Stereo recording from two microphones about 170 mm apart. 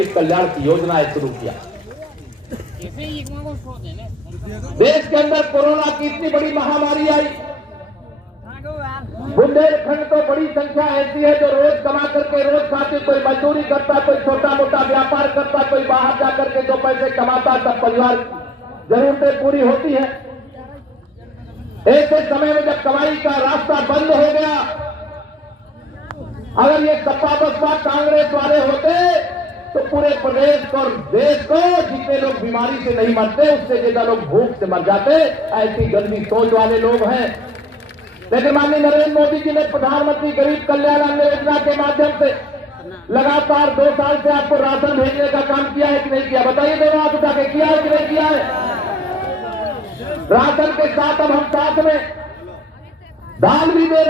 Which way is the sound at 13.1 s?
25° right (ahead or behind).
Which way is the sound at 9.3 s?
25° right (ahead or behind).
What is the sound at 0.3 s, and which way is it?
A man's voice, 30° right (ahead or behind).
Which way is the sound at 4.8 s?
30° right (ahead or behind).